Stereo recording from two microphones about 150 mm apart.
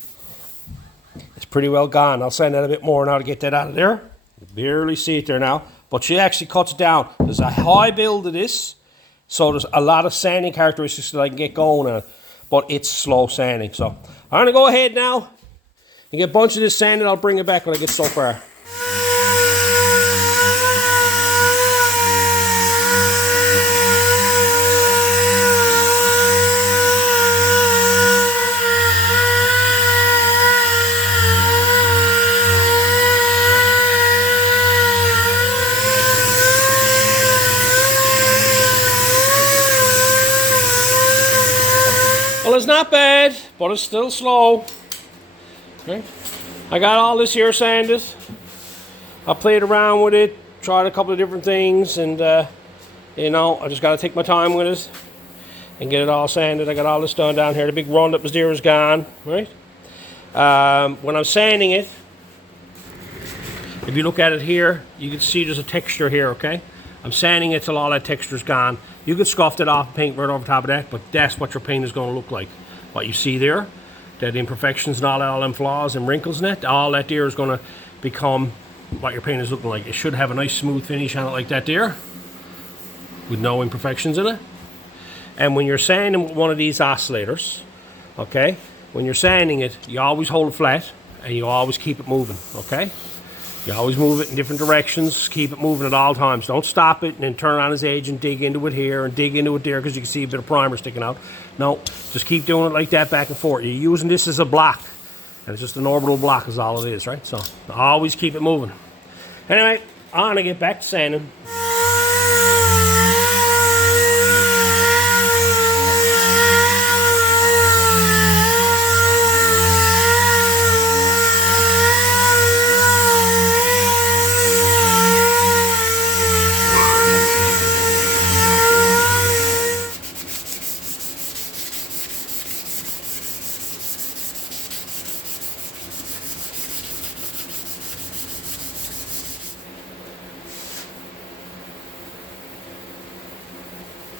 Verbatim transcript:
It's pretty well gone. I'll sand that a bit more now to get that out of there. You barely see it there now. But she actually cuts it down. There's a high build of this. So there's a lot of sanding characteristics that I can get going on. But it's slow sanding. So I'm going to go ahead now and get a bunch of this sanded. I'll bring it back when I get so far. Well, it's not bad, but it's still slow. Okay. I got all this here sanded. I played around with it, tried a couple of different things, and uh, you know, I just got to take my time with it and get it all sanded. I got all this done down here. The big run that was there is gone, right? Um, when I'm sanding it, if you look at it here, you can see there's a texture here, okay? I'm sanding it till all that texture's gone. You could scuff it off and paint right over top of that, but that's what your paint is going to look like. What you see there, that imperfections and all that, all them flaws and wrinkles in it, all that there is going to become what your paint is looking like. It should have a nice smooth finish on it like that there, with no imperfections in it. And when you're sanding with one of these oscillators, okay, when you're sanding it, you always hold it flat and you always keep it moving, okay? You always move it in different directions, keep it moving at all times. Don't stop it and then turn on his edge and dig into it here and dig into it there because you can see a bit of primer sticking out. No, just keep doing it like that back and forth. You're using this as a block, and it's just an orbital block is all it is, right? So always keep it moving. Anyway, I'm gonna get back to sanding.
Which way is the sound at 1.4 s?
20° left (ahead or behind).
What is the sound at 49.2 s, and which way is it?
Speech, 10° left (ahead or behind).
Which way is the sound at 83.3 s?
Centre (ahead or behind).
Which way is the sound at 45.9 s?
5° left (ahead or behind).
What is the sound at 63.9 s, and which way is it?
Speech, 10° left (ahead or behind).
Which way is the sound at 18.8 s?
Centre (ahead or behind).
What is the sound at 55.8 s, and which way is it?
Speech, 10° left (ahead or behind).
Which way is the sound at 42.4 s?
5° left (ahead or behind).